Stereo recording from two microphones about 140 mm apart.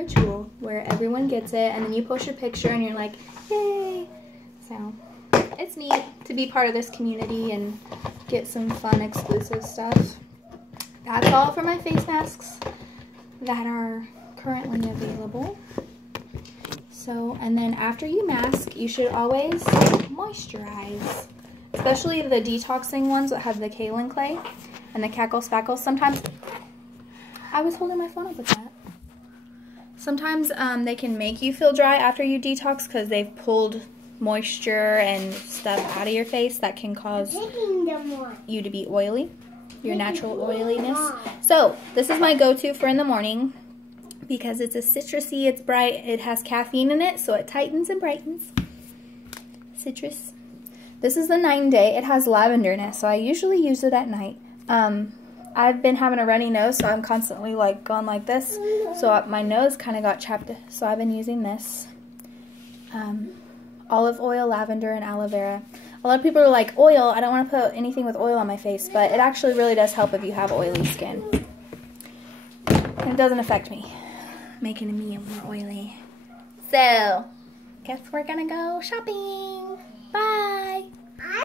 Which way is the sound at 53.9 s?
10° right (ahead or behind).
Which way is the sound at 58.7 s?
15° right (ahead or behind).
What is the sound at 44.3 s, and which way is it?
A woman's voice, 15° right (ahead or behind).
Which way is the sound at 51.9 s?
60° left (ahead or behind).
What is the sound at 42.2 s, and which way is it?
A woman's voice, 10° right (ahead or behind).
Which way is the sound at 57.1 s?
60° left (ahead or behind).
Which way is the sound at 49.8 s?
15° right (ahead or behind).